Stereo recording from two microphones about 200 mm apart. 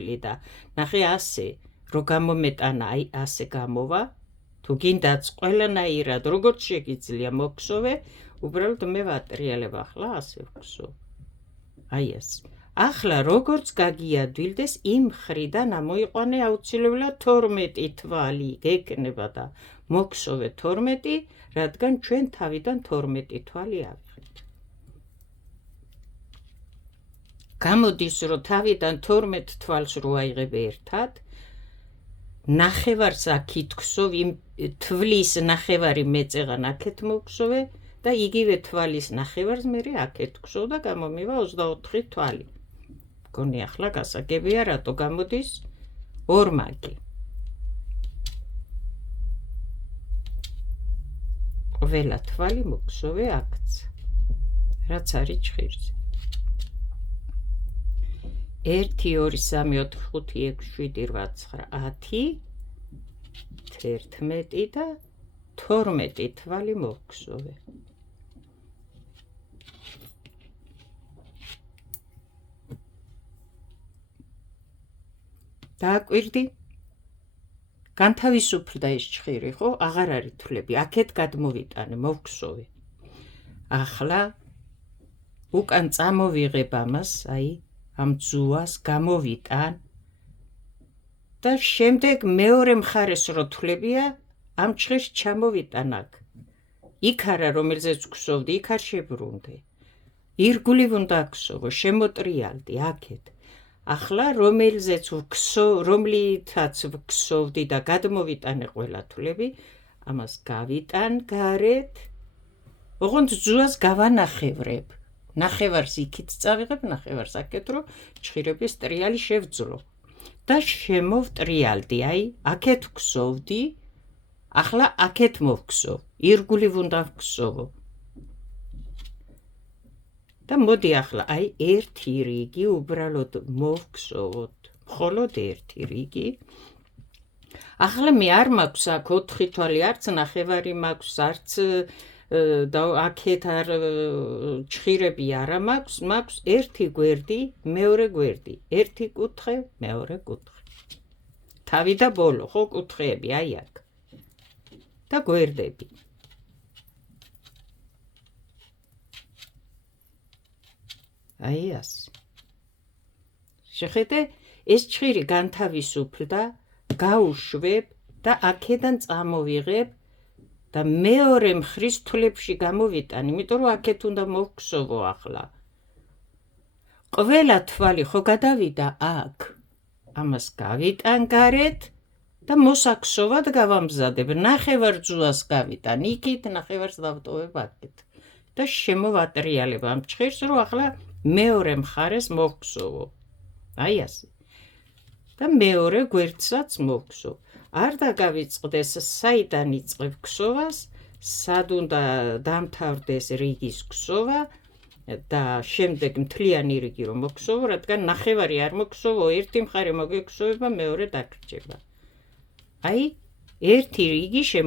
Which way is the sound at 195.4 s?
35° left (ahead or behind).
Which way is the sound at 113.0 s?
35° left (ahead or behind).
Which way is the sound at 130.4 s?
35° left (ahead or behind).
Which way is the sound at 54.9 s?
30° left (ahead or behind).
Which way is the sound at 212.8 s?
30° left (ahead or behind).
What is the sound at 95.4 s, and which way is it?
Speech, 35° left (ahead or behind).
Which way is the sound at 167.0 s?
35° left (ahead or behind).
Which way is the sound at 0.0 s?
30° left (ahead or behind).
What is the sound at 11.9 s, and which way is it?
Speech, 30° left (ahead or behind).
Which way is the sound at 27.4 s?
35° left (ahead or behind).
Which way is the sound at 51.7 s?
30° left (ahead or behind).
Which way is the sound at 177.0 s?
30° left (ahead or behind).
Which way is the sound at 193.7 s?
35° left (ahead or behind).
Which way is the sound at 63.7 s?
30° left (ahead or behind).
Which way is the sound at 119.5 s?
35° left (ahead or behind).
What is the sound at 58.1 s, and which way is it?
Speech, 30° left (ahead or behind).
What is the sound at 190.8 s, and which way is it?
Speech, 35° left (ahead or behind).